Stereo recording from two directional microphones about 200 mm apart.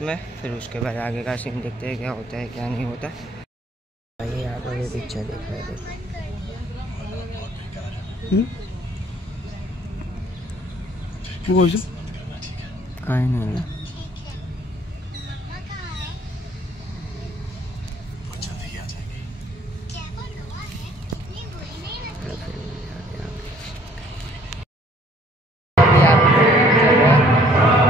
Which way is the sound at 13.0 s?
10° left (ahead or behind).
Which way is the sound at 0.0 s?
5° left (ahead or behind).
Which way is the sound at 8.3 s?
55° left (ahead or behind).